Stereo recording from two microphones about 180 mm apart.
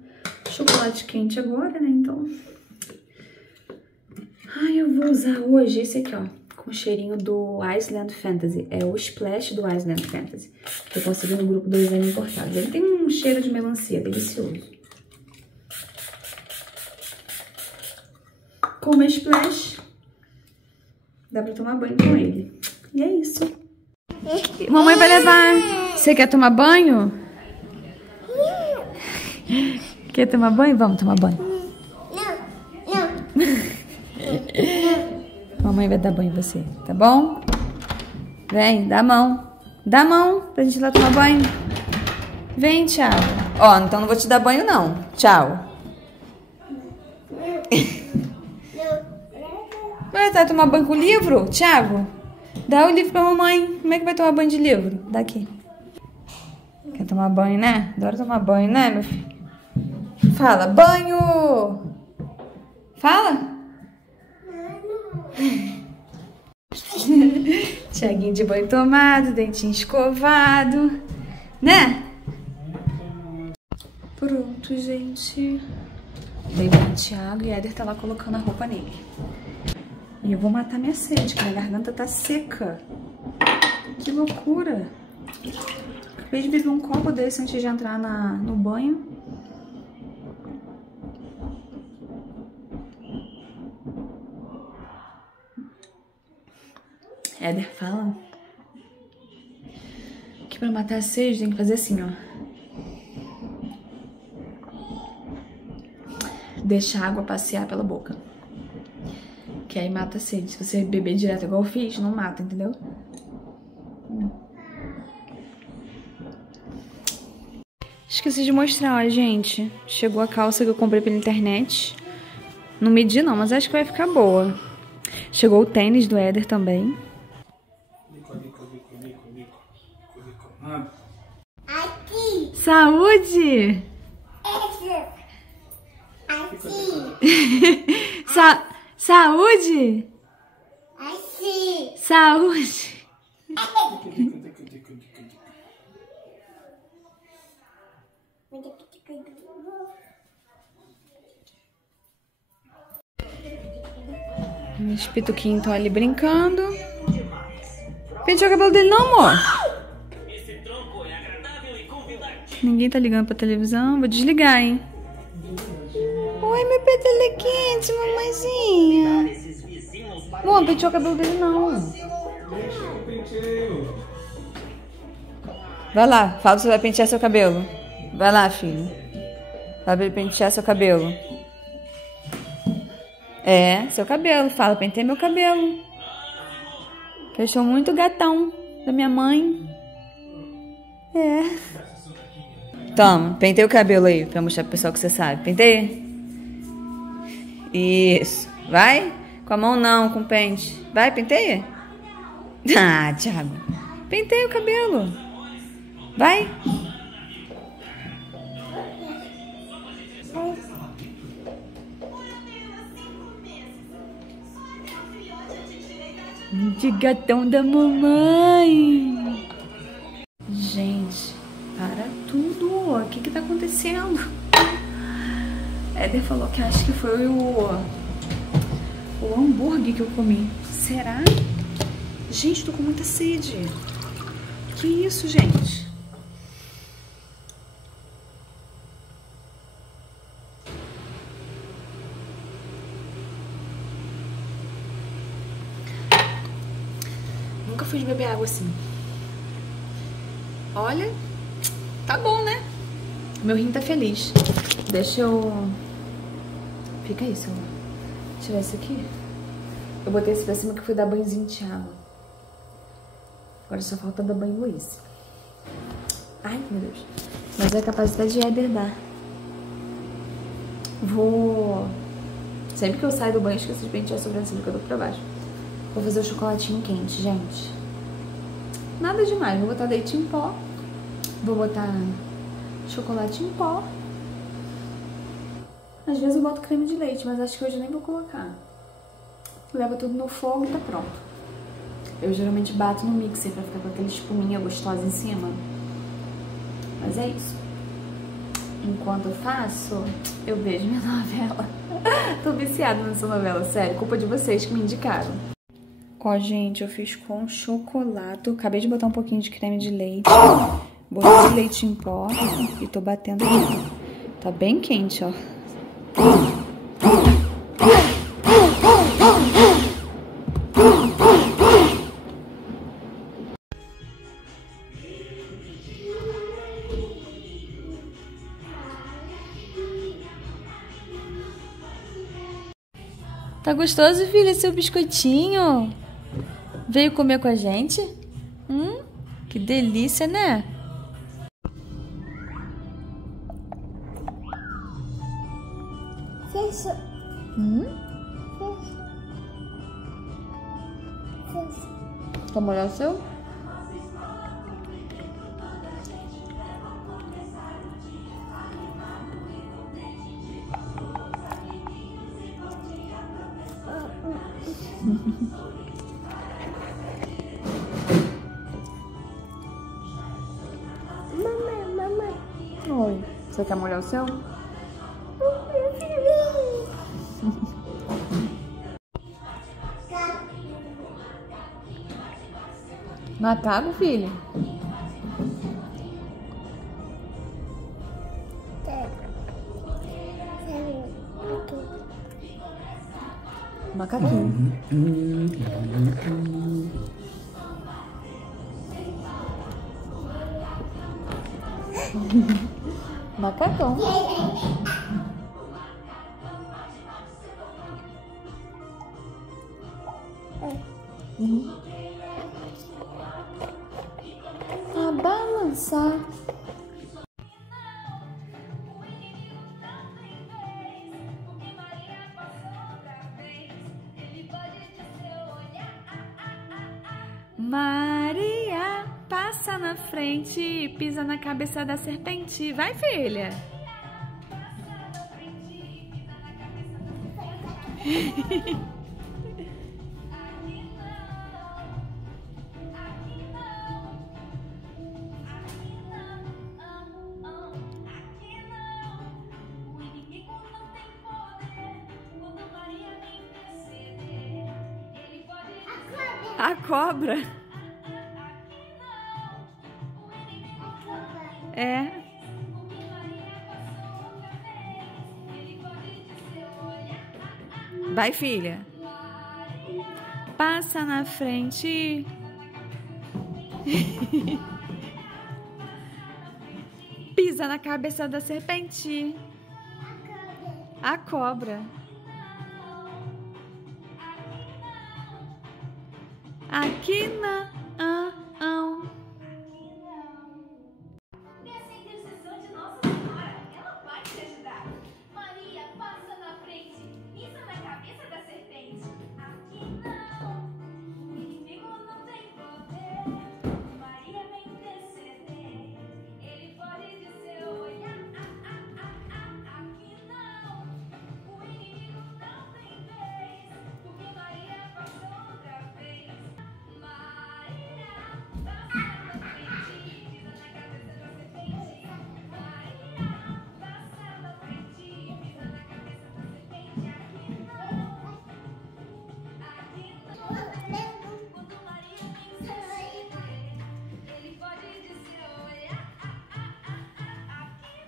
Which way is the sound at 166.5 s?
5° right (ahead or behind).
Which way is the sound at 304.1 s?
5° left (ahead or behind).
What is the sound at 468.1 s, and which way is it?
A woman's voice, 10° left (ahead or behind).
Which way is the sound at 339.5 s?
5° right (ahead or behind).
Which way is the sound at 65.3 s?
5° left (ahead or behind).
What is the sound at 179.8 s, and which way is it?
A woman's voice, 10° left (ahead or behind).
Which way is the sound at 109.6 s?
5° left (ahead or behind).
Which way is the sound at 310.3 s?
25° left (ahead or behind).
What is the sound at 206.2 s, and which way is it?
A woman's voice, 10° left (ahead or behind).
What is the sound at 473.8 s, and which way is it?
A woman's voice, centre (ahead or behind).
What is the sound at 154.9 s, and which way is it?
A woman's voice, centre (ahead or behind).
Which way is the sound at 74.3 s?
10° left (ahead or behind).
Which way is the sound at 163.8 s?
10° left (ahead or behind).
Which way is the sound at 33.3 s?
10° left (ahead or behind).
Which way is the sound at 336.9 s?
Centre (ahead or behind).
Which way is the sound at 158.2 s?
15° left (ahead or behind).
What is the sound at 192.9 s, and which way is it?
A woman's voice, centre (ahead or behind).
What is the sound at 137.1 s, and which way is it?
Speech, 5° left (ahead or behind).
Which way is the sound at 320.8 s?
20° left (ahead or behind).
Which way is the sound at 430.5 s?
10° left (ahead or behind).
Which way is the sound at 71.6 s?
Centre (ahead or behind).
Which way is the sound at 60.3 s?
Centre (ahead or behind).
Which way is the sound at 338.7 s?
10° right (ahead or behind).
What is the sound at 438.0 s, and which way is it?
Speech, centre (ahead or behind).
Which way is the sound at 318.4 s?
20° left (ahead or behind).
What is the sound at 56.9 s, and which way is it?
A woman's voice, 5° left (ahead or behind).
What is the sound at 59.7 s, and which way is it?
Music, 10° left (ahead or behind).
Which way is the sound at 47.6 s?
5° left (ahead or behind).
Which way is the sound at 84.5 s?
15° left (ahead or behind).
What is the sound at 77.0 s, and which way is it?
Speech, 20° left (ahead or behind).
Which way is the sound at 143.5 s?
Centre (ahead or behind).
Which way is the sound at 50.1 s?
5° left (ahead or behind).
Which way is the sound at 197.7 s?
5° left (ahead or behind).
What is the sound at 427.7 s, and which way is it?
Music, 10° left (ahead or behind).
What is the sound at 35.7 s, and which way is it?
A woman's voice, 5° left (ahead or behind).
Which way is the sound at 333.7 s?
5° right (ahead or behind).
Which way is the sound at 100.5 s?
5° left (ahead or behind).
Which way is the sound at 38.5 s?
10° left (ahead or behind).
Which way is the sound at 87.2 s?
15° left (ahead or behind).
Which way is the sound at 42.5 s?
5° left (ahead or behind).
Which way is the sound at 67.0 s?
Centre (ahead or behind).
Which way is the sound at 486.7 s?
5° left (ahead or behind).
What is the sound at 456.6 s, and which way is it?
A woman's voice, 10° left (ahead or behind).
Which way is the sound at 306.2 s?
5° left (ahead or behind).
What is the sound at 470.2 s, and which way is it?
Speech, 10° left (ahead or behind).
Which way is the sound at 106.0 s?
5° left (ahead or behind).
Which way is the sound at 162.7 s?
10° left (ahead or behind).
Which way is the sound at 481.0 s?
5° left (ahead or behind).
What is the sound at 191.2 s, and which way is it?
A woman's voice, 10° left (ahead or behind).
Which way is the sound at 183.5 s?
10° left (ahead or behind).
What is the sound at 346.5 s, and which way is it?
Music, 20° right (ahead or behind).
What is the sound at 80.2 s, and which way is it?
Speech, 10° left (ahead or behind).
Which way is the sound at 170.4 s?
Centre (ahead or behind).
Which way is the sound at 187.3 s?
10° left (ahead or behind).